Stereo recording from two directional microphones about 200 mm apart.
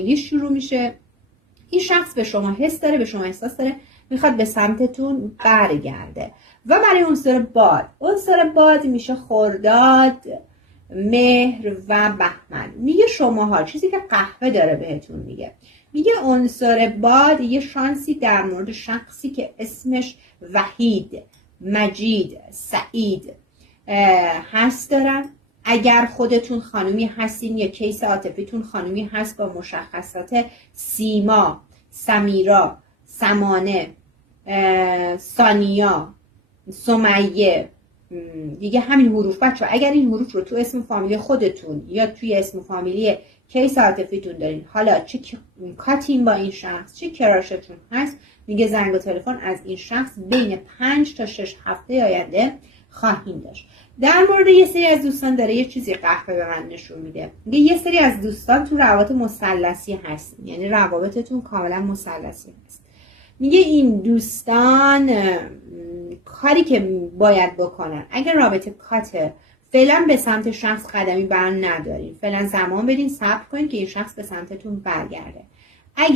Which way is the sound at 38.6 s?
35° right (ahead or behind).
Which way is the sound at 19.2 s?
35° right (ahead or behind).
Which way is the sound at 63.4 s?
35° right (ahead or behind).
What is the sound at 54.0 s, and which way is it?
Speech, 35° right (ahead or behind).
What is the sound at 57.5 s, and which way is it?
A woman's voice, 30° right (ahead or behind).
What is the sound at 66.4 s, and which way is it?
A woman's voice, 35° right (ahead or behind).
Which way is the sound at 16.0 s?
35° right (ahead or behind).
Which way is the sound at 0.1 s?
35° right (ahead or behind).